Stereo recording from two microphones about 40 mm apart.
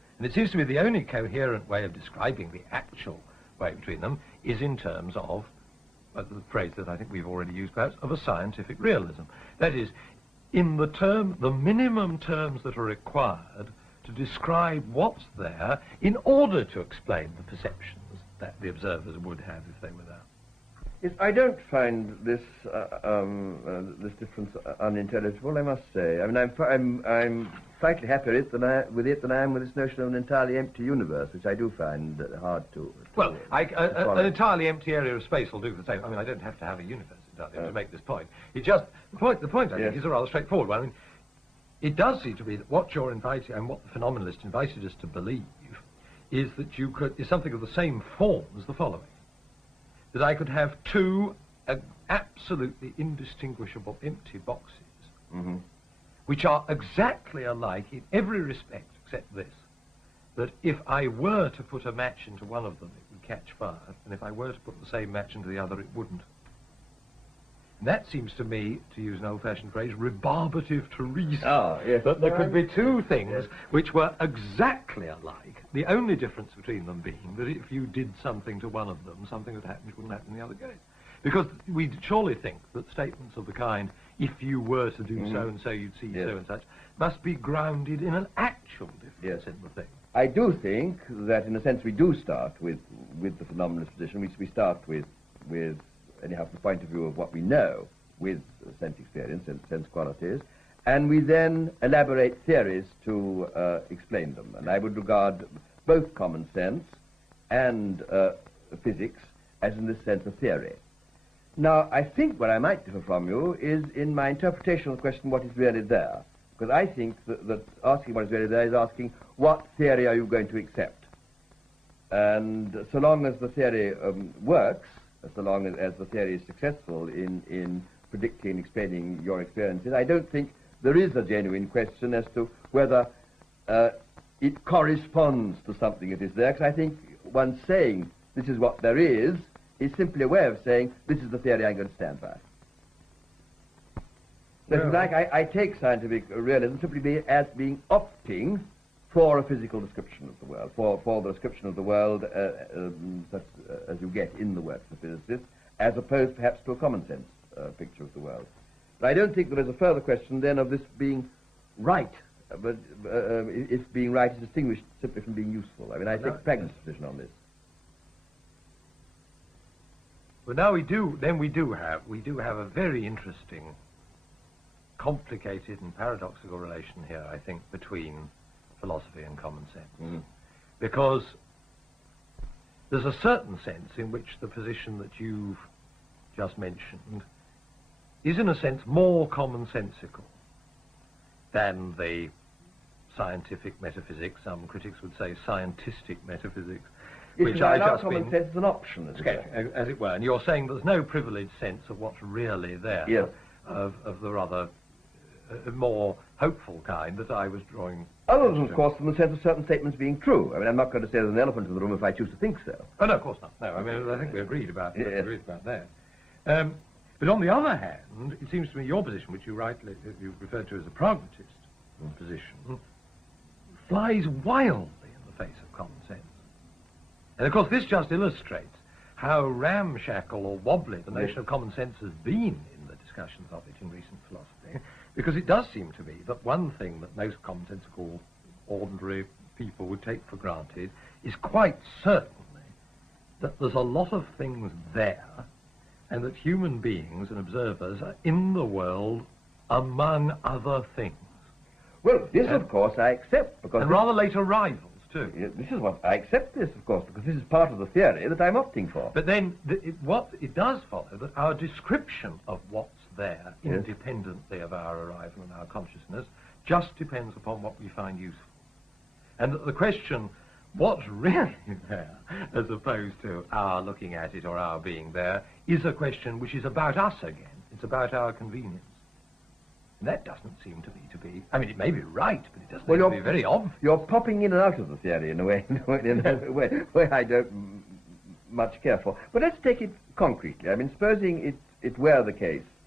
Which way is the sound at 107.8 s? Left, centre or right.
Centre.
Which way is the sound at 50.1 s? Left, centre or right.
Centre.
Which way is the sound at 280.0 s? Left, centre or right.
Centre.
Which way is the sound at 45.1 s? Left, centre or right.
Centre.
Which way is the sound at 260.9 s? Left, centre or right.
Centre.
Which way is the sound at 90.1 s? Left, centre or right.
Centre.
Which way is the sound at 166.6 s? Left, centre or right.
Centre.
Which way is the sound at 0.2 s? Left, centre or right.
Centre.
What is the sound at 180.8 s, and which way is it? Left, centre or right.
A man's voice, centre.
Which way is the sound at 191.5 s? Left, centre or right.
Centre.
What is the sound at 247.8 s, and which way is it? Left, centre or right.
Speech, centre.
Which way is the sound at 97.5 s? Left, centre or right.
Centre.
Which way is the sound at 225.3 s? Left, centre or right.
Centre.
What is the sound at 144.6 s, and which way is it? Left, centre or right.
Speech, centre.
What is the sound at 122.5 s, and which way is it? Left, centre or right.
A man's voice, centre.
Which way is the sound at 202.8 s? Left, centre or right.
Centre.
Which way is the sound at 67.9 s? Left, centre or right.
Centre.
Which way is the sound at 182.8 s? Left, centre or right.
Centre.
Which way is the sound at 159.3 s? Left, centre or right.
Centre.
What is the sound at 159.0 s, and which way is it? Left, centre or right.
Speech, centre.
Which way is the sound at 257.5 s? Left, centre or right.
Centre.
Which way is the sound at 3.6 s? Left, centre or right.
Centre.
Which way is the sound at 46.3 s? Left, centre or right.
Centre.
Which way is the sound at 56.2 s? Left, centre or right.
Centre.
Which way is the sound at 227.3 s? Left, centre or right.
Centre.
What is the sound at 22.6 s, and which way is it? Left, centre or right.
A man's voice, centre.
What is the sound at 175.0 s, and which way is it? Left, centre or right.
Speech, centre.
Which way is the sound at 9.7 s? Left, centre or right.
Centre.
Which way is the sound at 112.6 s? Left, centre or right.
Centre.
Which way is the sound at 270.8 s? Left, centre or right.
Centre.